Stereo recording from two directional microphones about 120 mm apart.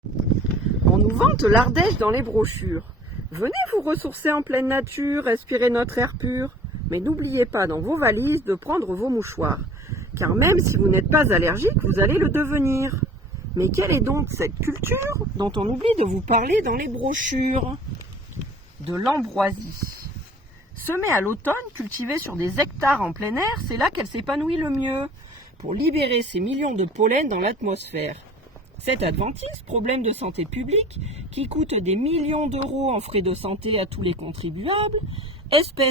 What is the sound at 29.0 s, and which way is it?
A woman's voice, 60° right (ahead or behind).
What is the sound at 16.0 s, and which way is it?
A woman's voice, 90° right.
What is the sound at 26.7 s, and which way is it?
Speech, 80° right.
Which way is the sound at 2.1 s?
20° right (ahead or behind).